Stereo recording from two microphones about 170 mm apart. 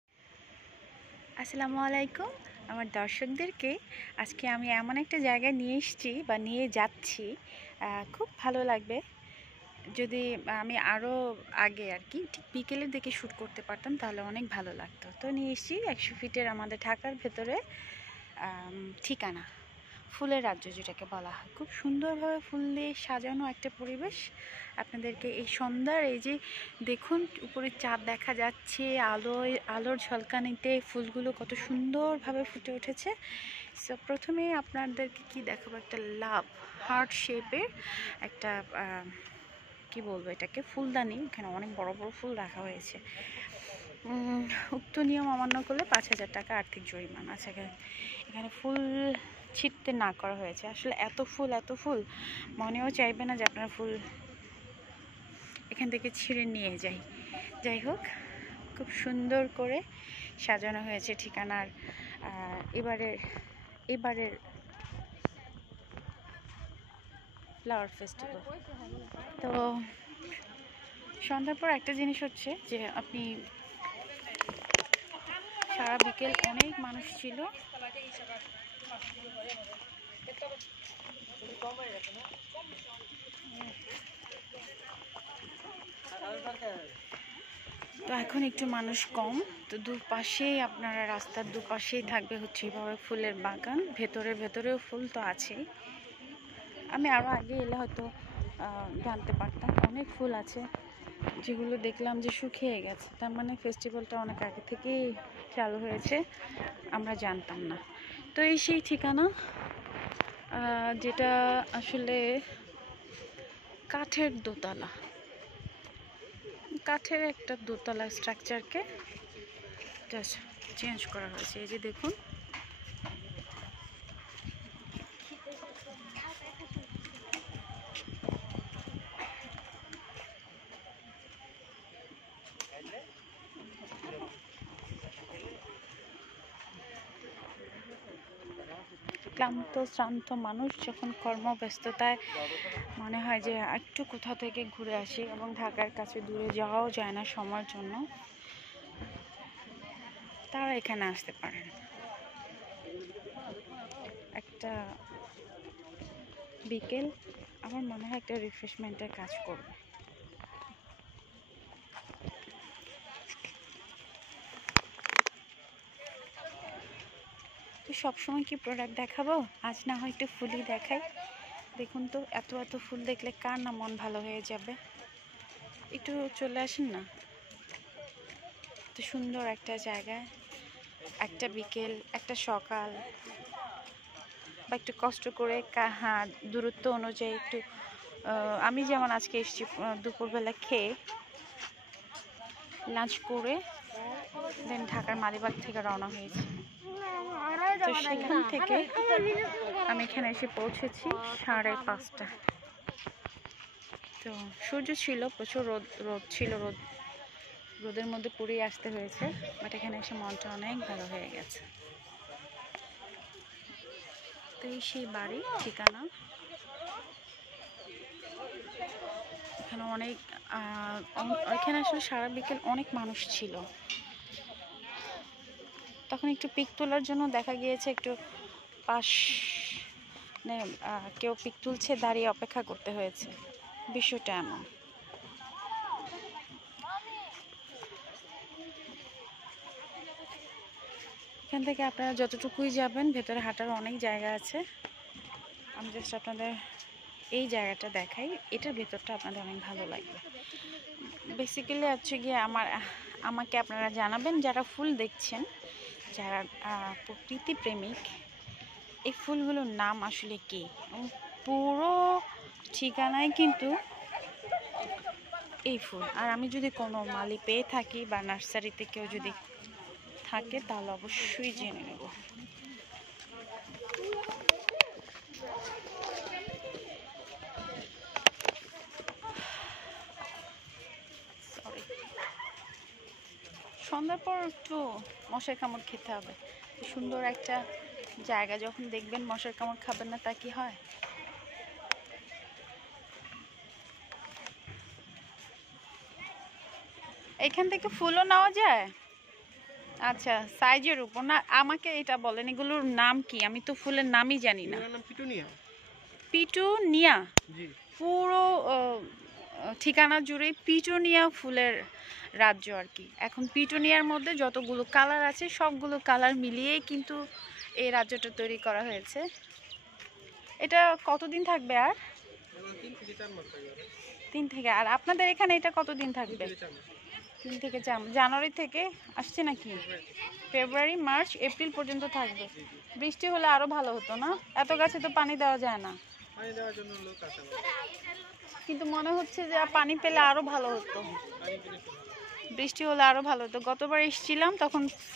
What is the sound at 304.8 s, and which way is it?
Speech, 90° left.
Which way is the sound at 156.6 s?
15° left (ahead or behind).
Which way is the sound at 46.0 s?
10° left (ahead or behind).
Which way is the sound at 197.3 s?
10° right (ahead or behind).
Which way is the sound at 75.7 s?
10° left (ahead or behind).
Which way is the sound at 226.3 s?
10° left (ahead or behind).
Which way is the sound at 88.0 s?
10° left (ahead or behind).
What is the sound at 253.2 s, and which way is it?
Speech, 5° left (ahead or behind).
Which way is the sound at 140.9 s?
10° left (ahead or behind).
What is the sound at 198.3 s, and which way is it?
A woman's voice, 50° right (ahead or behind).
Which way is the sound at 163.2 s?
45° left (ahead or behind).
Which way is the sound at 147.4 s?
Centre (ahead or behind).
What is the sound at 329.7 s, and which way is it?
Speech, 50° left (ahead or behind).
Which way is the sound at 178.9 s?
5° right (ahead or behind).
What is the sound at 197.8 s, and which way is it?
Speech, 5° left (ahead or behind).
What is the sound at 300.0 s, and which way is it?
A woman's voice, 5° left (ahead or behind).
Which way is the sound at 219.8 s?
Centre (ahead or behind).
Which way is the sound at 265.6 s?
10° left (ahead or behind).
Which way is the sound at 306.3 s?
Centre (ahead or behind).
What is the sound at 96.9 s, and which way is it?
Speech, 10° left (ahead or behind).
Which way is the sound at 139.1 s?
15° left (ahead or behind).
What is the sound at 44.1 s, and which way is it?
Speech, 10° left (ahead or behind).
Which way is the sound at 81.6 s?
35° left (ahead or behind).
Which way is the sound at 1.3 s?
Centre (ahead or behind).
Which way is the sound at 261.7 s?
5° left (ahead or behind).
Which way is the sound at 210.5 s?
Centre (ahead or behind).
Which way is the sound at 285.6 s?
10° right (ahead or behind).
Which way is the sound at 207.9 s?
10° left (ahead or behind).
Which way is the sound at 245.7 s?
5° left (ahead or behind).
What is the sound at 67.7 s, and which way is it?
Speech, 25° left (ahead or behind).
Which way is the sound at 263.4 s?
45° left (ahead or behind).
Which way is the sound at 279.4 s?
5° left (ahead or behind).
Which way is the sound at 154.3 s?
10° left (ahead or behind).